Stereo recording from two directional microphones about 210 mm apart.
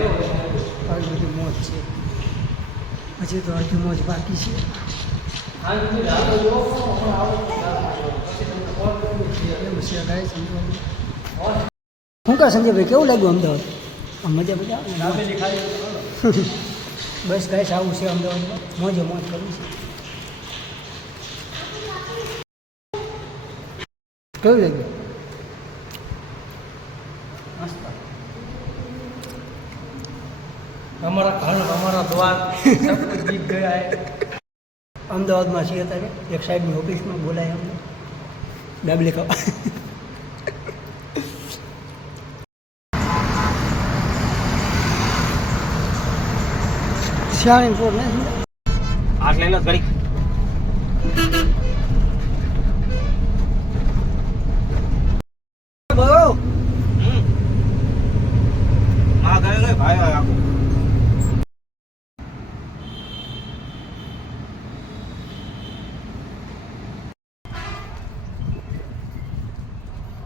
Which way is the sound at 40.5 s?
45° left (ahead or behind).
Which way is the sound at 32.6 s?
40° right (ahead or behind).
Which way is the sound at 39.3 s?
30° left (ahead or behind).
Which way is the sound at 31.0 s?
30° right (ahead or behind).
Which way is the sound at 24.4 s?
55° right (ahead or behind).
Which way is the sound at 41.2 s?
30° left (ahead or behind).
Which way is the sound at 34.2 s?
60° right (ahead or behind).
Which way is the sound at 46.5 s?
Centre (ahead or behind).